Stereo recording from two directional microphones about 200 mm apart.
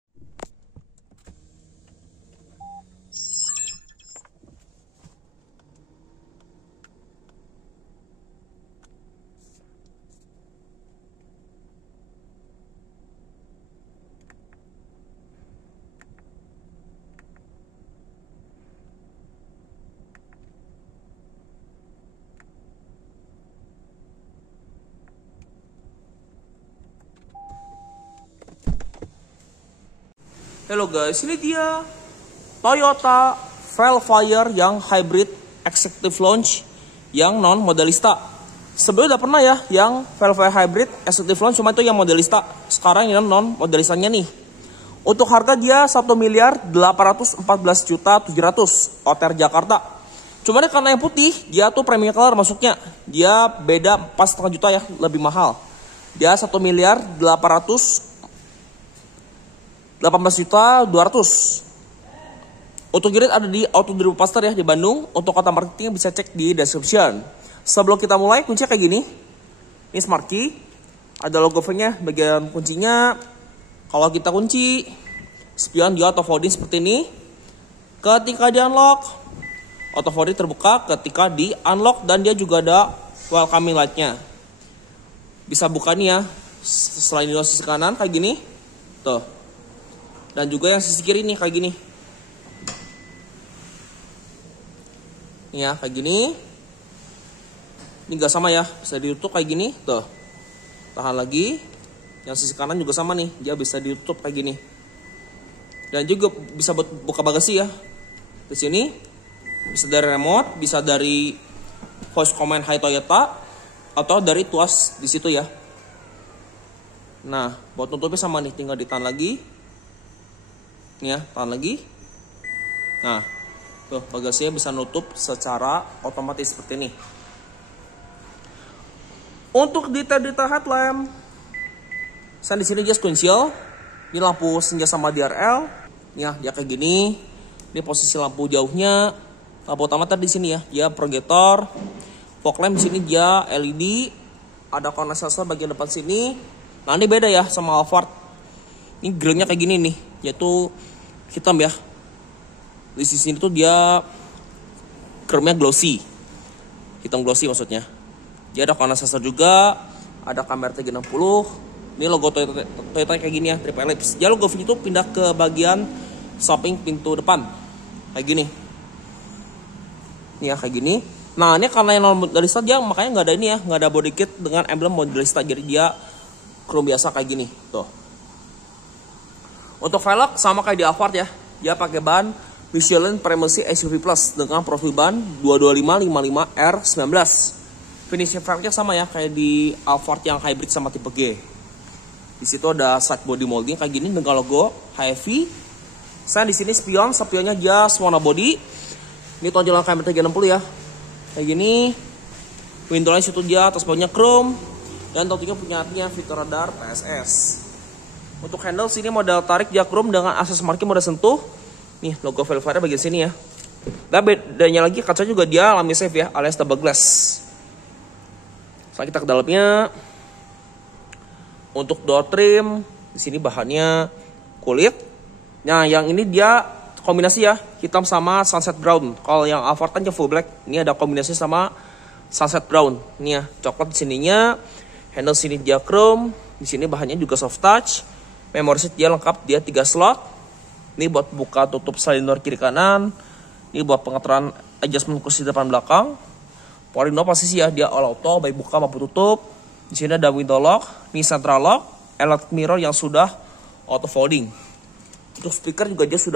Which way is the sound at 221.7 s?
5° right (ahead or behind).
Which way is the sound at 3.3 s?
25° left (ahead or behind).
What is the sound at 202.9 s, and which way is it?
A man's voice, 35° left (ahead or behind).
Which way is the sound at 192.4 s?
15° left (ahead or behind).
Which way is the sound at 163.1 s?
30° left (ahead or behind).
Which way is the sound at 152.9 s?
30° left (ahead or behind).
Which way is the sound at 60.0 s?
15° left (ahead or behind).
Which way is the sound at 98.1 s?
20° left (ahead or behind).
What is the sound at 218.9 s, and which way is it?
A man's voice, 5° right (ahead or behind).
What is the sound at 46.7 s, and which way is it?
A man's voice, 10° left (ahead or behind).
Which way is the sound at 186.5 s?
20° left (ahead or behind).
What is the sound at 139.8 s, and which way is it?
A man's voice, 25° left (ahead or behind).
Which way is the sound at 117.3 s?
20° left (ahead or behind).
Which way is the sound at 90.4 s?
25° left (ahead or behind).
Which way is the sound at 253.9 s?
30° left (ahead or behind).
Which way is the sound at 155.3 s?
30° left (ahead or behind).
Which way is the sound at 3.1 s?
45° left (ahead or behind).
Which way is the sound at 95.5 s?
20° left (ahead or behind).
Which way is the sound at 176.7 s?
20° left (ahead or behind).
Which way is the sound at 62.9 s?
25° left (ahead or behind).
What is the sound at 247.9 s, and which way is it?
A man's voice, 20° left (ahead or behind).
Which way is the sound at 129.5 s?
5° right (ahead or behind).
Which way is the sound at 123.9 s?
25° left (ahead or behind).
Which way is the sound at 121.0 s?
20° left (ahead or behind).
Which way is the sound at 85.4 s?
30° left (ahead or behind).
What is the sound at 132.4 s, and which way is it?
A man's voice, 15° left (ahead or behind).